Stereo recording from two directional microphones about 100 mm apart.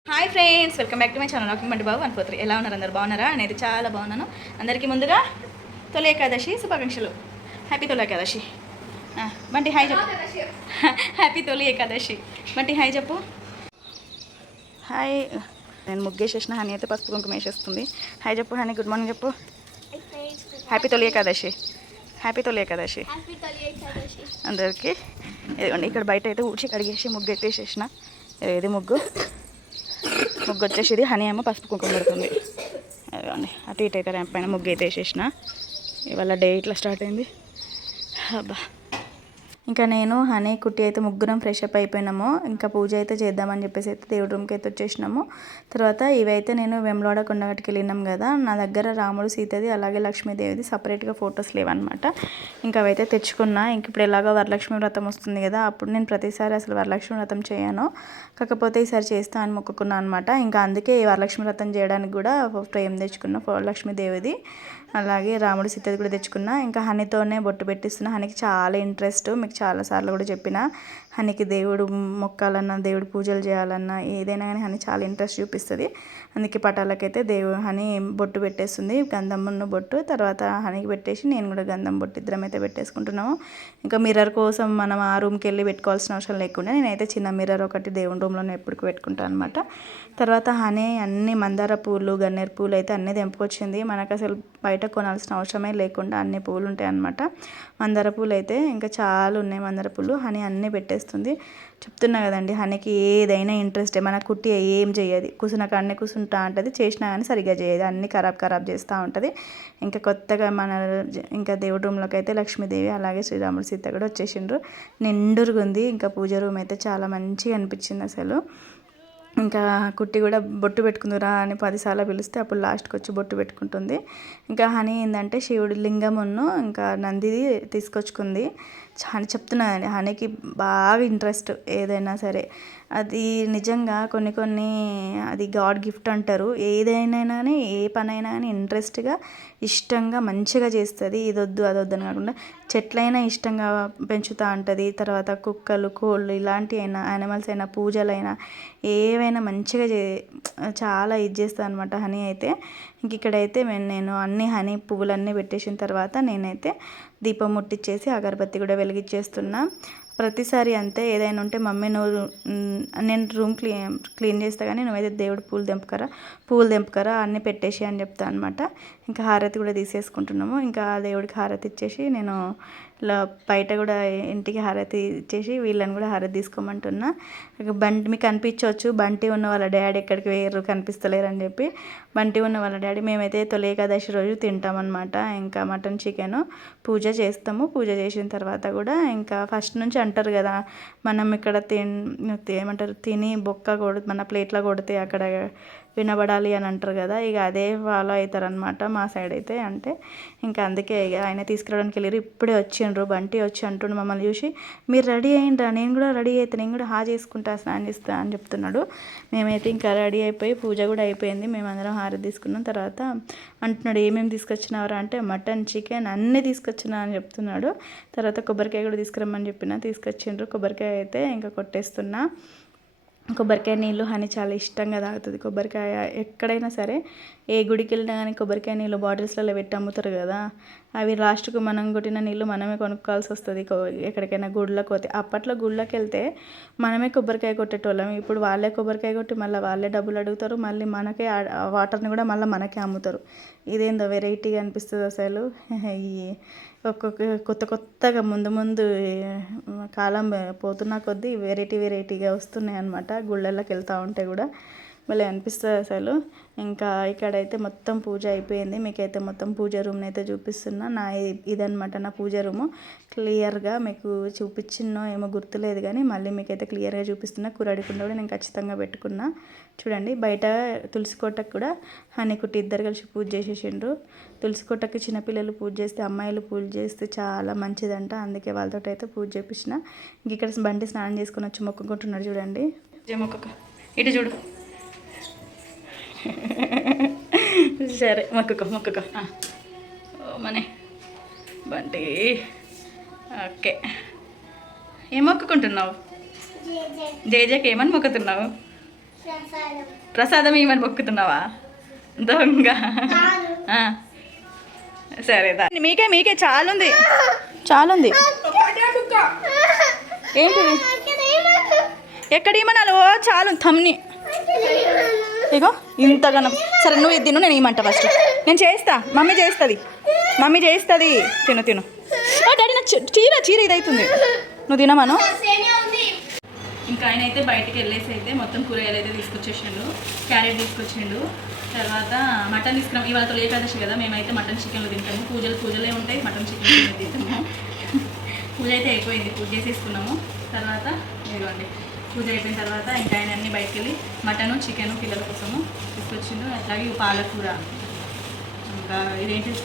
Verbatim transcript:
Hi friends, welcome back to my channel walking బండి బాబు one four three. ఎలా ఉన్నారు అందరు? బాగున్నారా? నేనైతే చాలా బాగున్నాను. అందరికీ ముందుగా తొలి ఏకాదశి శుభాకాంక్షలు. హ్యాపీ తొలి ఏకాదశి. బంటి హాయ్ చెప్పు. హ్యాపీ తొలి ఏకాదశి. బంటి హాయ్ చెప్పు. హాయ్. నేను ముగ్గేసేసిన. హనీ అయితే పసుపు కుంకుమ వేసేస్తుంది. హాయ్ చెప్పు హనీ. గుడ్ మార్నింగ్ చెప్పు. హ్యాపీ తొలి ఏకాదశి. హ్యాపీ తొలి ఏకాదశి అందరికీ. ఇదిగోండి, ఇక్కడ బయట అయితే ఊడ్చి కడిగేసి ముగ్గు ఎట్టేసేసిన. ఇది ముగ్గు ముగ్గు వచ్చేసి ఇది హనీ ఏమో పసుపు కుంకుమ పెడుతుంది. అదిగోండి, అటు ఇటు అయితే ర్యాంప్ పైన ముగ్గు అయితే వేసేసిన. ఇవాళ డే ఇట్లా స్టార్ట్ అయింది. అబ్బా, ఇంకా నేను హనీ కుట్టి అయితే ముగ్గురం ఫ్రెష్ అప్ అయిపోయినాము. ఇంకా పూజ అయితే చేద్దామని చెప్పేసి అయితే దేవుడి రూమ్కి అయితే వచ్చేసినాము. తర్వాత ఇవైతే నేను వెమ్లవాడ కొండగట్టుకి వెళ్ళినాం కదా, నా దగ్గర రాముడు సీతది అలాగే లక్ష్మీదేవిది సపరేట్గా ఫొటోస్ లేవన్నమాట. ఇంకా అవైతే తెచ్చుకున్నా. ఇంక ఇప్పుడు ఎలాగో వరలక్ష్మి వ్రతం వస్తుంది కదా, అప్పుడు నేను ప్రతిసారి అసలు వరలక్ష్మి వ్రతం చేయను, కాకపోతే ఈసారి చేస్తా అని మొక్కుకున్నాను అనమాట. ఇంకా అందుకే ఈ వరలక్ష్మి వ్రతం చేయడానికి కూడా ఫ్రేమ్ తెచ్చుకున్నా, లక్ష్మీదేవిది అలాగే రాముడు సీతది కూడా తెచ్చుకున్నా. ఇంకా హనీతోనే బొట్టు పెట్టిస్తున్నా. హనీకి చాలా ఇంట్రెస్ట్, మీకు చాలాసార్లు కూడా చెప్పిన. హనీకి దేవుడు మొక్కాలన్నా, దేవుడు పూజలు చేయాలన్నా, ఏదైనా కానీ హనీ చాలా ఇంట్రెస్ట్ చూపిస్తుంది. అందుకే పటాలకైతే దేవు హనీ బొట్టు పెట్టేస్తుంది, గంధమున్న బొట్టు. తర్వాత హనీకి పెట్టేసి నేను కూడా గంధం బొట్టు ఇద్దరం అయితే పెట్టేసుకుంటున్నాము. ఇంకా మిర్రర్ కోసం మనం ఆ రూమ్కి వెళ్ళి పెట్టుకోవాల్సిన అవసరం లేకుండా నేనైతే చిన్న మిర్రర్ ఒకటి దేవుని రూమ్లోనే ఎప్పటికి పెట్టుకుంటాను అనమాట. తర్వాత హనీ అన్ని మందార పూలు, గన్నేరు పూలు అయితే అన్నీ తెంపుకొచ్చింది. మనకు అసలు బయట కొనాల్సిన అవసరమే లేకుండా అన్ని పూలు ఉంటాయి అన్నమాట. మందార పూలు అయితే ఇంకా చాలా ఉన్నాయి. మందార పూలు హనీ అన్నీ పెట్టేస్తుంది. చెప్తున్నా కదండి, హనీకి ఏదైనా ఇంట్రెస్టే. మన కుట్టి ఏం చేయదు, కూర్చున్న కాడనే కూర్చుంటా ఉంటుంది, చేసినా కానీ సరిగ్గా చేయదు, అన్నీ ఖరాబ్ ఖరాబ్ చేస్తూ ఉంటుంది. ఇంకా కొత్తగా మన ఇంకా దేవుడి రూమ్లోకి అయితే లక్ష్మీదేవి అలాగే శ్రీరాముడు సీత కూడా వచ్చేసిండ్రు. నిండురుగా ఉంది. ఇంకా పూజ రూమ్ అయితే చాలా మంచిగా అనిపించింది అసలు. ఇంకా కుట్టి కూడా బొట్టు పెట్టుకుందురా అని పదిసార్లు పిలిస్తే అప్పుడు లాస్ట్కి వచ్చి బొట్టు పెట్టుకుంటుంది. ఇంకా హనీ ఏంటంటే శివుడి లింగమును ఇంకా నందిది తీసుకొచ్చుకుంది. అని చెప్తున్నానండి, హనీకి బాగా ఇంట్రెస్ట్ ఏదైనా సరే. అది నిజంగా కొన్ని కొన్ని అది గాడ్ గిఫ్ట్ అంటారు. ఏదైనా కానీ ఏ పనైనా కానీ ఇంట్రెస్ట్గా ఇష్టంగా మంచిగా చేస్తుంది. ఇది వద్దు అది వద్దని కాకుండా చెట్లైనా ఇష్టంగా పెంచుతూ ఉంటుంది. తర్వాత కుక్కలు, కోళ్ళు ఇలాంటి అయినా యానిమల్స్ అయినా పూజలైనా ఏవైనా మంచిగా చే చాలా ఇది చేస్తాను అనమాట హనీ అయితే. ఇంక ఇక్కడైతే నేను అన్ని హనీ పువ్వులన్నీ పెట్టేసిన తర్వాత నేనైతే దీపం ముట్టించేసి అగరబత్తి కూడా వెలిగించేస్తున్నా. ప్రతిసారి అంతే, ఏదైనా ఉంటే మమ్మీ నువ్వు నేను రూమ్ క్లీన్ క్లీన్ చేస్తా కానీ నువ్వైతే దేవుడు పూలు తెంపుకరా పూలు తెంపుకరా అన్నీ పెట్టేసి అని చెప్తా అనమాట. ఇంకా హారతి కూడా తీసేసుకుంటున్నాము. ఇంకా దేవుడికి హారతి ఇచ్చేసి నేను ఇలా బయట కూడా ఇంటికి హారతి ఇచ్చేసి వీళ్ళని కూడా హారతి తీసుకోమంటున్నా. బంటి మీకు కనిపించవచ్చు, బంటి ఉన్న వాళ్ళ డాడీ ఎక్కడికి వేయరు, కనిపిస్తలేరు అని చెప్పి. బంటి ఉన్న వాళ్ళ డాడీ మేమైతే తొలి ఏకాదశి రోజు తింటామన్నమాట. ఇంకా మటన్ చికెను పూజ చేస్తాము. పూజ చేసిన తర్వాత కూడా ఇంకా ఫస్ట్ నుంచి అంటారు కదా, మనం ఇక్కడ తిన్ ఏమంటారు తిని బొక్క కొడు మన ప్లేట్లో కొడితే అక్కడ వినబడాలి అని అంటారు కదా, ఇక అదే ఫాలో అవుతారనమాట మా సైడ్ అయితే. అంటే ఇంకా అందుకే ఇక ఆయన తీసుకురావడానికి వెళ్ళారు. ఇప్పుడే వచ్చిండ్రు, బంటి వచ్చి అంటుండు మమ్మల్ని చూసి, మీరు రెడీ అయ్యిండ్రా, నేను కూడా రెడీ అవుతా, నేను కూడా హా చేసుకుంటా, స్నానం చేస్తా అని చెప్తున్నాడు. మేమైతే ఇంకా రెడీ అయిపోయి పూజ కూడా అయిపోయింది. మేమందరం హారతి తీసుకున్నాం. తర్వాత అంటున్నాడు, ఏమేమి తీసుకొచ్చినారా అంటే మటన్, చికెన్ అన్నీ తీసుకొచ్చినా అని చెప్తున్నాడు. తర్వాత కొబ్బరికాయ కూడా తీసుకురమ్మని చెప్పిన, తీసుకొచ్చిండ్రు. కొబ్బరికాయ అయితే ఇంకా కొట్టేస్తున్నా. కొబ్బరికాయ నీళ్ళు హనీ చాలా ఇష్టంగా తాగుతుంది. కొబ్బరికాయ ఎక్కడైనా సరే, ఏ గుడికి వెళ్ళినా కానీ కొబ్బరికాయ నీళ్ళు బాటిల్స్లలో పెట్టి అమ్ముతారు కదా, అవి లాస్ట్కు మనం కొట్టిన నీళ్ళు మనమే కొనుక్కోవాల్సి వస్తుంది ఎక్కడికైనా గుళ్ళకి పోతే. అప్పట్లో గుళ్ళకి వెళ్తే మనమే కొబ్బరికాయ కొట్టేటోళ్ళం, ఇప్పుడు వాళ్ళే కొబ్బరికాయ కొట్టి మళ్ళీ వాళ్ళే డబ్బులు అడుగుతారు, మళ్ళీ మనకే వాటర్ని కూడా మళ్ళీ మనకే అమ్ముతారు. ఇదేందో వెరైటీగా అనిపిస్తుంది అసలు. ఈ ఒక్కొక్క కొత్త కొత్తగా ముందు ముందు కాలం పోతున్న కొద్దీ వెరైటీ వెరైటీగా వస్తున్నాయి అన్నమాట. గుళ్ళల్లోకి వెళ్తూ ఉంటే కూడా మళ్ళీ అనిపిస్తుంది అసలు. ఇంకా ఇక్కడైతే మొత్తం పూజ అయిపోయింది. మీకైతే మొత్తం పూజ రూమ్ని అయితే చూపిస్తున్నా. నా ఇదనమాట నా పూజ రూము. క్లియర్గా మీకు చూపించినో ఏమో గుర్తులేదు కానీ మళ్ళీ మీకైతే క్లియర్గా చూపిస్తున్నా. కూరడికుండా కూడా నేను ఖచ్చితంగా పెట్టుకున్నా. చూడండి, బయట తులసి కోటకు కూడా హనీకుట్టి ఇద్దరు కలిసి పూజ చేసేసిండ్రు. తులసి కోటకి చిన్నపిల్లలు పూజ చేస్తే, అమ్మాయిలు పూజ చేస్తే చాలా మంచిదంట, అందుకే వాళ్ళతో అయితే పూజ చేపించిన. ఇంక ఇక్కడ బండి స్నానం చేసుకుని వచ్చి మొక్కుకుంటున్నాడు. చూడండి, మొక్క ఇటు చూడు. సరే మొక్కుకో మొక్కుకో మనే బంటి. ఓకే, ఏం మొక్కుకుంటున్నావు? జేజకి ఏమని మొక్కుతున్నావు? ప్రసాదం ఏమని మొక్కుతున్నావా? దొంగ. సరే దా, మీకే మీకే చాలుంది చాలుంది. ఏంటిది? ఎక్కడ ఇమ్మనాలి? ఓ చాలు తమ్ని. ఇగో ఇంతగానం. సరే నువ్వు ఇది తిను, నేను ఇమ్మంటా ఫస్ట్. నేను చేస్తా, మమ్మీ చేస్తుంది, మమ్మీ చేస్తుంది. తిను తిను. డాడీ నా చీర చీర ఇదవుతుంది, నువ్వు తినమాను. ఇంకా ఆయన అయితే బయటికి వెళ్ళేసి అయితే మొత్తం కూరగాయలు అయితే తీసుకొచ్చేసిండు. క్యారెట్ తీసుకొచ్చిండు. తర్వాత మటన్ తీసుకున్నాం. ఇవాళ ఏకాదశి కదా, మేమైతే మటన్ చికెన్లు తింటాము. పూజలు పూజలే ఉంటాయి, మటన్ చికెన్ తింటాము. పూజ అయితే అయిపోయింది, పూజ చేసేసుకున్నాము. తర్వాత ఇదిగోండి పూజ అయిపోయిన తర్వాత ఇంకా ఆయన అన్నీ బయటకు వెళ్ళి మటను చికెను పిల్లల కోసము తీసుకొచ్చిండు. అట్లాగే పాలకూర, ఇంకా ఇదేంటి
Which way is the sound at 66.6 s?
30° right (ahead or behind).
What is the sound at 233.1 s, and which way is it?
A woman's voice, 15° right (ahead or behind).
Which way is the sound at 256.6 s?
20° right (ahead or behind).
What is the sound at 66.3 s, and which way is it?
Speech, 15° right (ahead or behind).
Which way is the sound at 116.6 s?
35° right (ahead or behind).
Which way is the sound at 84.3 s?
20° right (ahead or behind).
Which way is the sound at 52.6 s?
20° right (ahead or behind).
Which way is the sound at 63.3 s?
20° right (ahead or behind).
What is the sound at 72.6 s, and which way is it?
A woman's voice, 30° right (ahead or behind).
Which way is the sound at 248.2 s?
15° right (ahead or behind).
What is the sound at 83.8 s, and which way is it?
Speech, 30° right (ahead or behind).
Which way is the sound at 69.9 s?
25° right (ahead or behind).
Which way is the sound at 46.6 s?
30° right (ahead or behind).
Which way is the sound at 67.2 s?
20° right (ahead or behind).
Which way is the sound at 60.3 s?
40° right (ahead or behind).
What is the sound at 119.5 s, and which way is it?
A woman's voice, 35° right (ahead or behind).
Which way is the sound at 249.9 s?
30° right (ahead or behind).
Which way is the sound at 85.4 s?
25° right (ahead or behind).